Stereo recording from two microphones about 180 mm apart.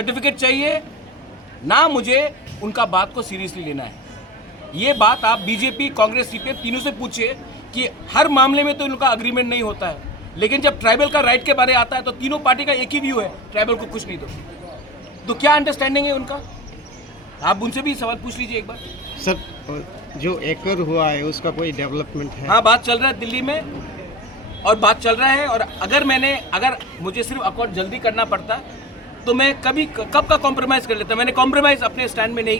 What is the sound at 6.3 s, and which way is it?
Speech, 90° left.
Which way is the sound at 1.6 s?
20° left (ahead or behind).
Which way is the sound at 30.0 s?
20° left (ahead or behind).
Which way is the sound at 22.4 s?
25° left (ahead or behind).